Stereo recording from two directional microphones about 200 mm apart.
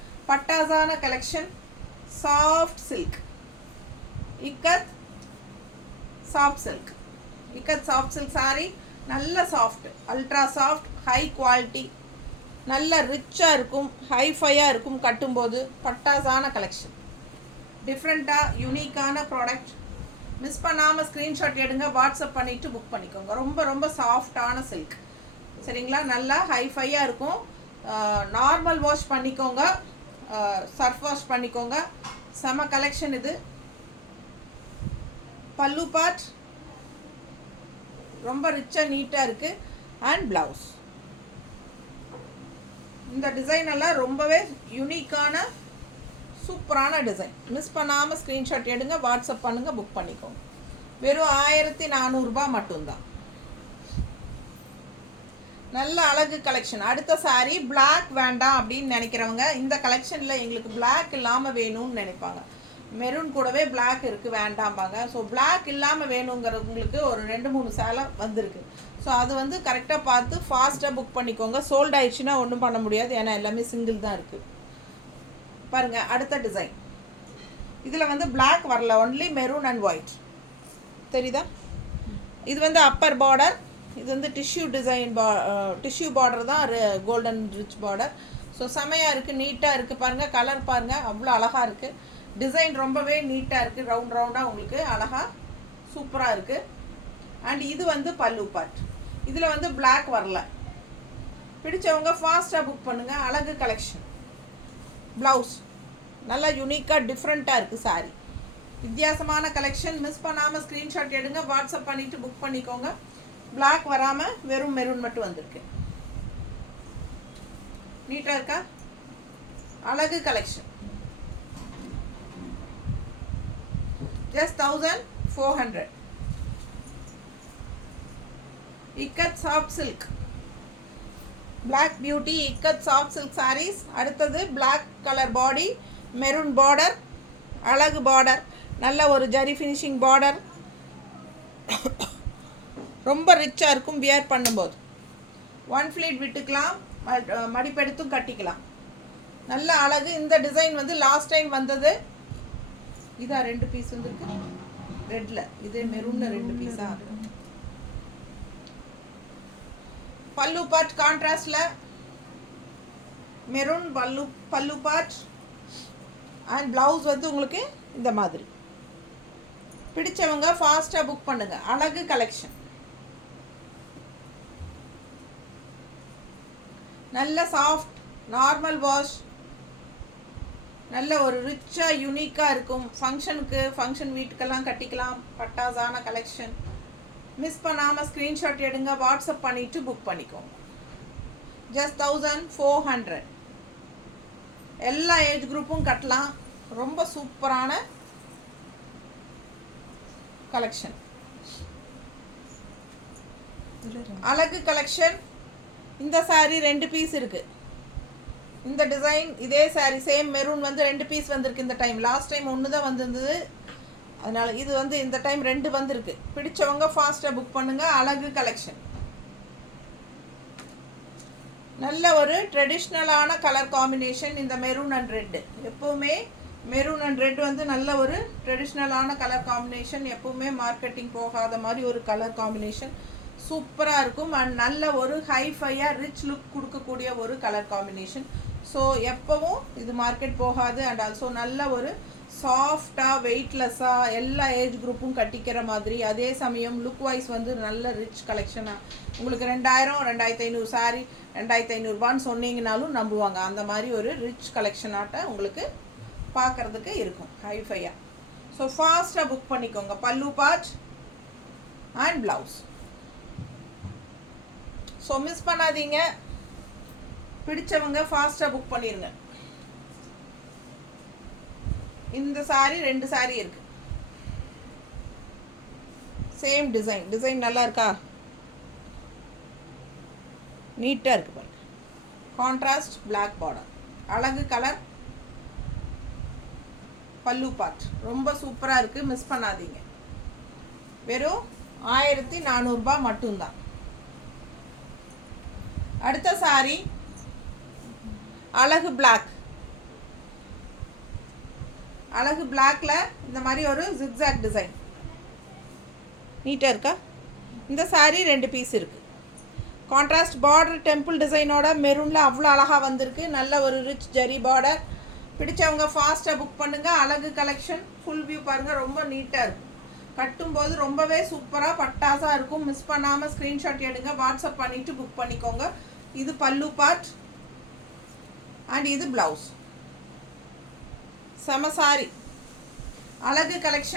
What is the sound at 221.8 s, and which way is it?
A woman's voice, 20° right (ahead or behind).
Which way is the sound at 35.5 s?
15° right (ahead or behind).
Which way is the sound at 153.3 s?
15° right (ahead or behind).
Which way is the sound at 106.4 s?
25° right (ahead or behind).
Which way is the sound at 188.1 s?
15° right (ahead or behind).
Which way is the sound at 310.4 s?
35° right (ahead or behind).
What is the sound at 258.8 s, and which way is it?
A woman's voice, 15° right (ahead or behind).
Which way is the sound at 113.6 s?
10° right (ahead or behind).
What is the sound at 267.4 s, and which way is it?
A woman's voice, 15° right (ahead or behind).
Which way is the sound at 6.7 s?
15° right (ahead or behind).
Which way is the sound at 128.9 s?
15° right (ahead or behind).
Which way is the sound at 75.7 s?
15° right (ahead or behind).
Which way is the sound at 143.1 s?
35° right (ahead or behind).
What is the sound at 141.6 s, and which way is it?
Cough, 35° right (ahead or behind).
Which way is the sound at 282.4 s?
20° right (ahead or behind).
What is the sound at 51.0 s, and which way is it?
A woman's voice, 20° right (ahead or behind).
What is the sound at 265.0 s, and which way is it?
A woman's voice, 20° right (ahead or behind).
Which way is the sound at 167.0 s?
25° right (ahead or behind).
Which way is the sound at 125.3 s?
15° right (ahead or behind).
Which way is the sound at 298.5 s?
25° right (ahead or behind).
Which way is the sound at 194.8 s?
15° right (ahead or behind).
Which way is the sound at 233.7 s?
20° right (ahead or behind).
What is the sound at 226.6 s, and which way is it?
A woman's voice, 15° right (ahead or behind).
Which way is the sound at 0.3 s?
15° right (ahead or behind).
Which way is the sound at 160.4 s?
20° right (ahead or behind).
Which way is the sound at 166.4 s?
20° right (ahead or behind).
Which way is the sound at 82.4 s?
35° right (ahead or behind).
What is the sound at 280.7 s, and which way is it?
A woman's voice, 35° right (ahead or behind).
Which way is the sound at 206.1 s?
25° right (ahead or behind).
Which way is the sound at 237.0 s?
15° right (ahead or behind).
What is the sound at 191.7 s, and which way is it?
A woman's voice, 20° right (ahead or behind).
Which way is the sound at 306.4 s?
30° right (ahead or behind).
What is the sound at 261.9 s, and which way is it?
A woman's voice, 20° right (ahead or behind).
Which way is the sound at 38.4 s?
15° right (ahead or behind).